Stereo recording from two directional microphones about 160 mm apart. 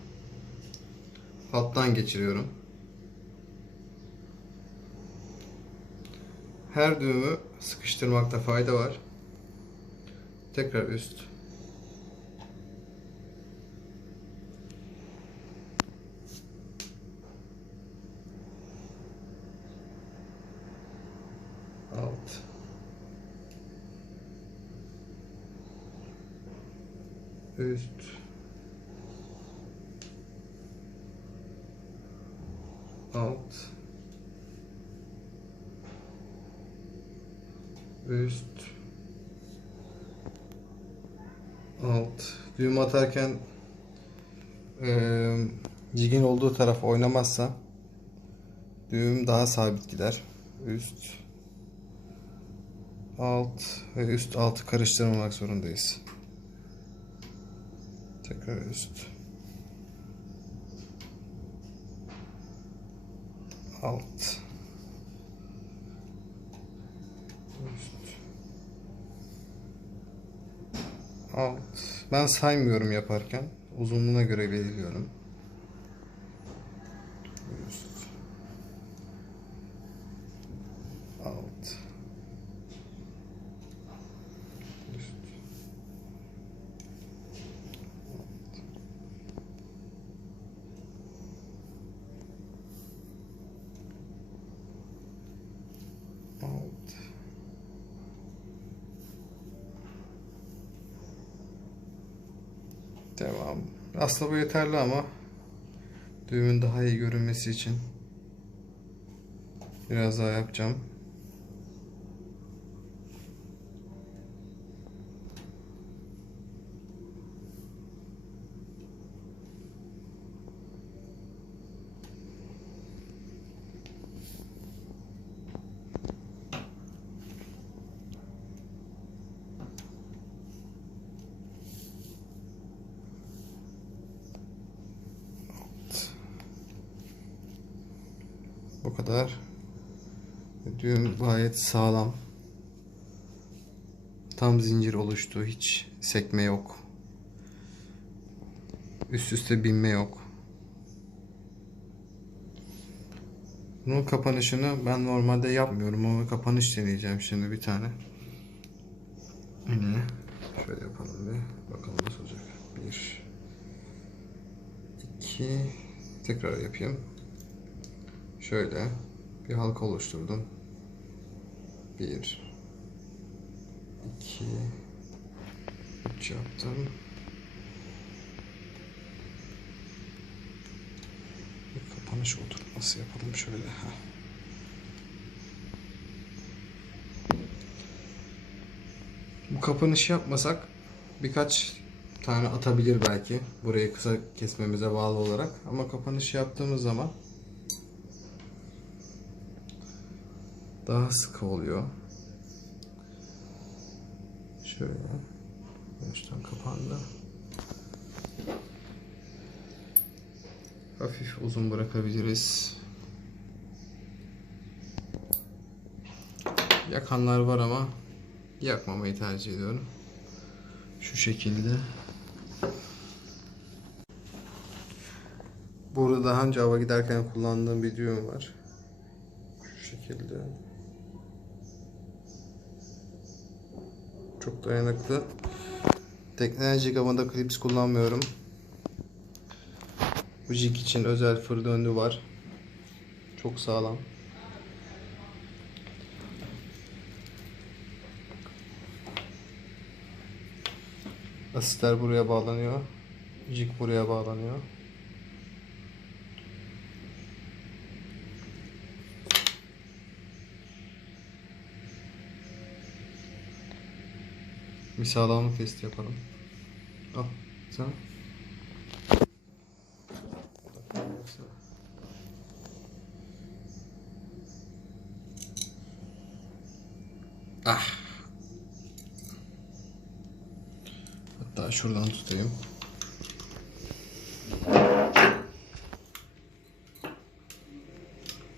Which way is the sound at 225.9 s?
Centre (ahead or behind).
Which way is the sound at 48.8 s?
20° left (ahead or behind).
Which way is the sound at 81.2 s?
5° left (ahead or behind).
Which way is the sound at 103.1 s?
Centre (ahead or behind).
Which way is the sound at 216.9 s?
30° left (ahead or behind).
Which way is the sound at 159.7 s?
10° left (ahead or behind).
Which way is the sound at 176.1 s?
5° left (ahead or behind).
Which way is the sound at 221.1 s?
35° left (ahead or behind).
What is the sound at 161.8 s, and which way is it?
Speech, 10° left (ahead or behind).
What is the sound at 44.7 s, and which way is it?
Speech, 10° left (ahead or behind).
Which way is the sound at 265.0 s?
5° right (ahead or behind).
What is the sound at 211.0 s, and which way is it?
A man's voice, 20° left (ahead or behind).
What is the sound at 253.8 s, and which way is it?
A man's voice, 5° right (ahead or behind).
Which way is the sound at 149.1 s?
30° left (ahead or behind).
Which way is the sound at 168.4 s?
5° left (ahead or behind).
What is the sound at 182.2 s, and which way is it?
Speech, centre (ahead or behind).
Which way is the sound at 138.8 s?
20° left (ahead or behind).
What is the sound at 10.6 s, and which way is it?
Speech, centre (ahead or behind).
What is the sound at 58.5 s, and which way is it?
Speech, 10° left (ahead or behind).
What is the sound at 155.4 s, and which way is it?
Speech, 15° left (ahead or behind).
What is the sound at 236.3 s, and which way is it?
Speech, centre (ahead or behind).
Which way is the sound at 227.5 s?
25° left (ahead or behind).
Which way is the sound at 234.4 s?
5° left (ahead or behind).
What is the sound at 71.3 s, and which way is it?
Speech, 5° left (ahead or behind).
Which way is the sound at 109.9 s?
5° left (ahead or behind).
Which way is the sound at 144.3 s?
20° left (ahead or behind).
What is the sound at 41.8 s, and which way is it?
A man's voice, 5° left (ahead or behind).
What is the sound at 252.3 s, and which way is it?
A man's voice, 5° right (ahead or behind).